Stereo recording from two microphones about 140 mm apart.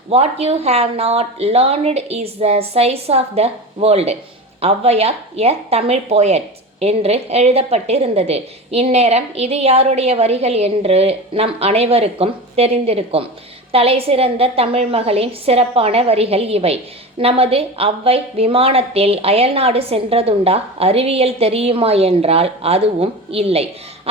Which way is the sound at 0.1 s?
45° right (ahead or behind).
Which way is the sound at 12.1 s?
45° right (ahead or behind).